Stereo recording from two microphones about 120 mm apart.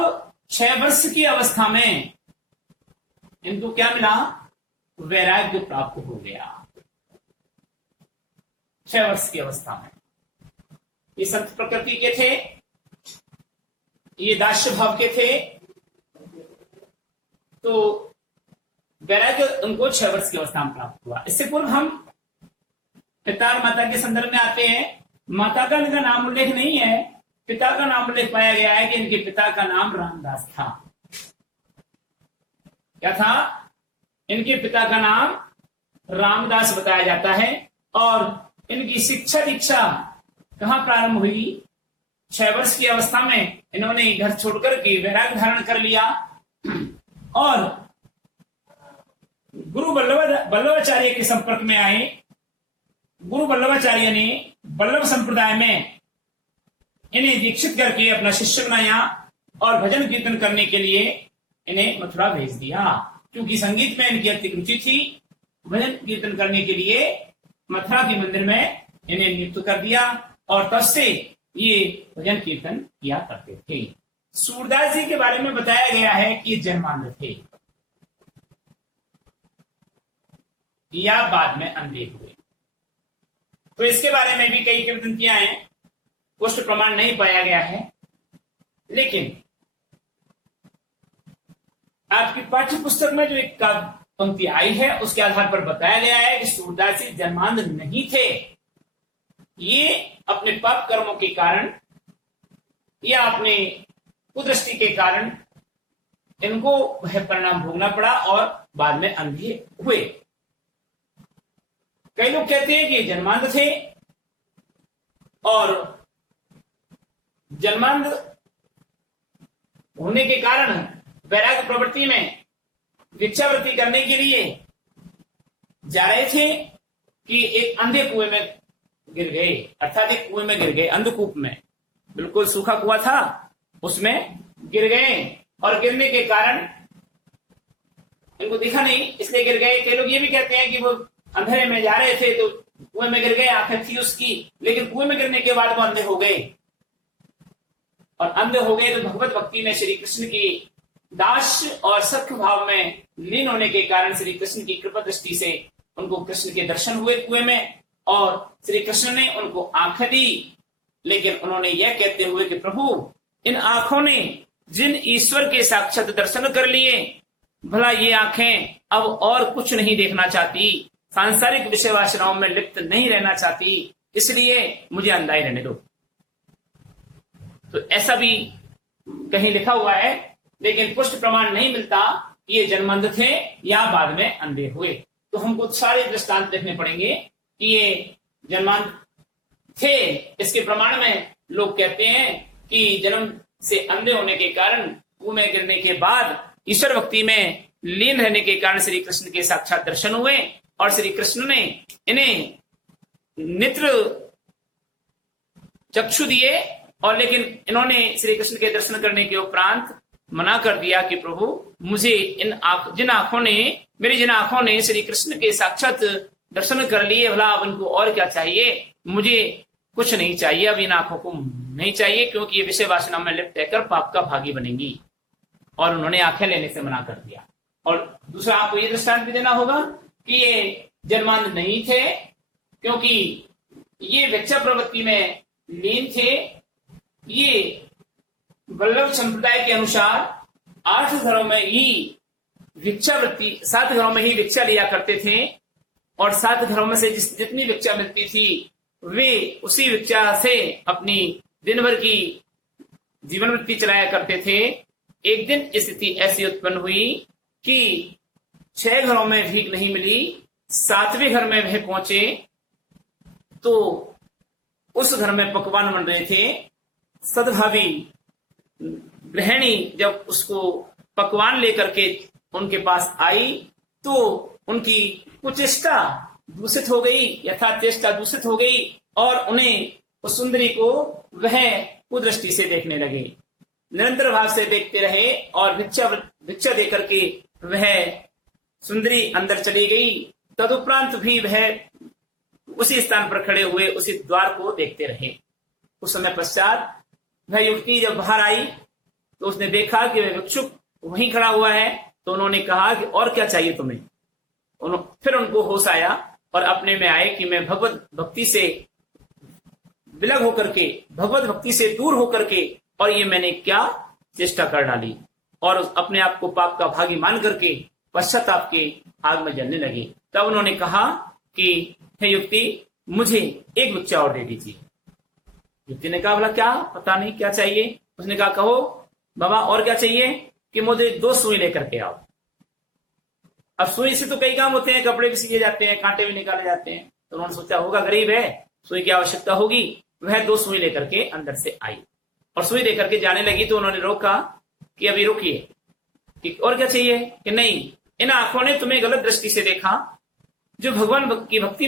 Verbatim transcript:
छह वर्ष की अवस्था में इनको क्या मिला? वैराग्य प्राप्त हो गया। छह वर्ष की अवस्था में ये संत प्रकृति के थे, ये दास्य भाव के थे, तो वैराग्य उनको छह वर्ष की अवस्था में प्राप्त हुआ। इससे पूर्व हम पिता और माता के संदर्भ में आते हैं। माता का इनका नाम उल्लेख नहीं है, पिता का नाम उल्लेख पाया गया है कि इनके पिता का नाम रामदास था। क्या था? इनके पिता का नाम रामदास बताया जाता है। और इनकी शिक्षा दीक्षा कहां प्रारंभ हुई? छह वर्ष की अवस्था में इन्होंने घर छोड़कर के वैराग्य धारण कर लिया और गुरु वल्लभाचार्य के संपर्क में आए। गुरु वल्लभाचार्य ने वल्लभ संप्रदाय में इन्हें दीक्षित करके अपना शिष्य बनाया और भजन कीर्तन करने के लिए इन्हें मथुरा भेज दिया। क्योंकि संगीत में इनकी अत्यधिक रुचि थी, भजन कीर्तन करने के लिए मथुरा के मंदिर में इन्हें नियुक्त कर दिया और तब से ये भजन कीर्तन किया करते थे। सूरदास जी के बारे में बताया गया है कि ये जन्मांध थे या बाद में अंधे हुए। तो इसके बारे में भी कई किंवदंतियां हैं, पुष्ट प्रमाण नहीं पाया गया है। लेकिन आपकी पाठ्य पुस्तक में जो एक पंक्ति आई है उसके आधार पर बताया गया है कि सूरदास जी जन्मांध नहीं थे। ये अपने पाप कर्मों के कारण या अपने कुदृष्टि के कारण इनको वह परिणाम भोगना पड़ा और बाद में अंधे हुए। कई लोग कहते हैं कि जन्मांध थे और जन्मांध होने के कारण वैराग्य प्रवृत्ति में भिक्षावृत्ति करने के लिए जा रहे थे कि एक अंधे कुएं में गिर गए, अर्थात एक कुएं में गिर गए, अंधकूप में, बिल्कुल सूखा कुआं था उसमें गिर गए और गिरने के कारण इनको दिखा नहीं इसलिए गिर गए। कई लोग ये भी कहते हैं कि वो अंधेरे में जा रहे थे तो कुएं में गिर गए, आंखें थी उसकी, लेकिन कुएं में गिरने के बाद वो अंधे हो गए और अंधे हो गए तो भगवत भक्ति में श्री कृष्ण की दास और सख्य भाव में लीन होने के कारण श्री कृष्ण की कृपा दृष्टि से उनको कृष्ण के दर्शन हुए कुएं में और श्री कृष्ण ने उनको आंखें दी। लेकिन उन्होंने यह कहते हुए कि प्रभु इन आंखों ने जिन ईश्वर के साक्षात दर्शन कर लिए, भला ये आंखें अब और कुछ नहीं देखना चाहती, सांसारिक विषय वासनाओं में लिप्त नहीं रहना चाहती, इसलिए मुझे अंधा ही रहने दो। तो ऐसा भी कहीं लिखा हुआ है, लेकिन पुष्ट प्रमाण नहीं मिलता कि ये जन्मंध थे या बाद में अंधे हुए। तो हमको सारे दृष्टांत देखने पड़ेंगे कि ये जन्मांध थे। इसके प्रमाण में लोग कहते हैं कि जन्म से अंधे होने के कारण कुएं में गिरने के बाद ईश्वर भक्ति में लीन रहने के कारण श्री कृष्ण के साक्षात दर्शन हुए और श्री कृष्ण ने इन्हें नेत्र चक्षु दिए, और लेकिन इन्होंने श्री कृष्ण के दर्शन करने के उपरांत मना कर दिया कि प्रभु मुझे इन आंख जिन आंखों ने मेरी जिन आंखों ने श्री कृष्ण के साक्षात दर्शन कर लिए, भला अब इनको और क्या चाहिए, मुझे कुछ नहीं चाहिए, अब इन आंखों को नहीं चाहिए, क्योंकि ये विषय वासना में लिप्त रहकर पाप का भागी बनेंगी। और उन्होंने आंखें लेने से मना कर दिया। और दूसरा आपको ये दृष्टांत भी देना होगा कि ये जन्मांध नहीं थे, क्योंकि ये भिक्षा प्रवृत्ति में लीन थे। ये वल्लभ संप्रदाय के अनुसार आठ घरों में ही भिक्षा वृत्ति सात घरों में ही भिक्षा लिया करते थे, और सात घरों में से जिस जितनी भिक्षा मिलती थी वे उसी भिक्षा से अपनी दिन भर की जीवन वृत्ति चलाया करते थे। एक दिन स्थिति ऐसी उत्पन्न हुई कि छह घरों में भीख नहीं मिली, सातवें घर में वह पहुंचे तो उस घर में पकवान बन रहे थे। सद्भावी गृहिणी जब उसको पकवान लेकर के उनके पास आई तो उनकी कुचेष्टा दूषित हो गई, यथा चेष्टा दूषित हो गई, और उन्हें उस सुंदरी को वह कुदृष्टि से देखने लगे। निरंतर भाव से देखते रहे और भिक्षा भिक्षा देकर के वह सुंदरी अंदर चली गई। तदुपरांत भी वह उसी स्थान पर खड़े हुए उसी द्वार को देखते रहे। उस समय पश्चात वह युवती जब बाहर आई तो उसने देखा कि वह भिक्षुक वहीं खड़ा हुआ है, तो उन्होंने कहा कि और क्या चाहिए तुम्हें। फिर उनको होश आया और अपने में आए कि मैं भगवत भक्ति से विलग होकर के, भगवत भक्ति से दूर होकर के, और ये मैंने क्या चेष्टा कर डाली, और अपने आप को पाप का भागी मान करके पश्चाताप के आग में जलने लगे। तब उन्होंने कहा कि हे युक्ति, मुझे एक भिक्षा और दे दीजिए। युक्ति ने कहा बोला क्या, पता नहीं क्या चाहिए। उसने कहा कहो बाबा और क्या चाहिए, कि मुझे दो सुई लेकर के आओ। अब सुई से तो कई काम होते हैं, कपड़े भी सिए जाते हैं, कांटे भी निकाले जाते हैं। तो उन्होंने सोचा होगा गरीब है, सुई की आवश्यकता होगी। वह दो सुई लेकर के अंदर से आई और सुई लेकर के जाने लगी। तो उन्होंने रोका कि अभी रुकिए, कि और क्या चाहिए, कि नहीं, इन आंखों ने तुम्हें गलत दृष्टि से देखा। जो भगवान की भक्ति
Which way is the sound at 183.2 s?
35° right (ahead or behind).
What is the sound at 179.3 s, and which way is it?
Speech, 25° right (ahead or behind).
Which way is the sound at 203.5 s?
Centre (ahead or behind).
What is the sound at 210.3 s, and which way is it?
Speech, 5° right (ahead or behind).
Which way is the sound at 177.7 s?
10° right (ahead or behind).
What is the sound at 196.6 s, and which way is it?
Speech, 5° right (ahead or behind).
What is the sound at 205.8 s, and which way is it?
A man's voice, centre (ahead or behind).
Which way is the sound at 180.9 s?
35° right (ahead or behind).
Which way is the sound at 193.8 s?
60° right (ahead or behind).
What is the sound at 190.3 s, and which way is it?
Speech, 45° right (ahead or behind).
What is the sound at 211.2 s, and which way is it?
A man's voice, 5° left (ahead or behind).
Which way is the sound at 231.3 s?
35° right (ahead or behind).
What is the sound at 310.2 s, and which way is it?
A man's voice, 30° right (ahead or behind).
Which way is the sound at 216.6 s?
10° right (ahead or behind).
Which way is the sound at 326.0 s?
20° right (ahead or behind).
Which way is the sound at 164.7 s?
15° right (ahead or behind).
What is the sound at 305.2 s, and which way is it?
A man's voice, 15° right (ahead or behind).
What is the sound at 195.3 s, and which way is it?
A man's voice, 35° right (ahead or behind).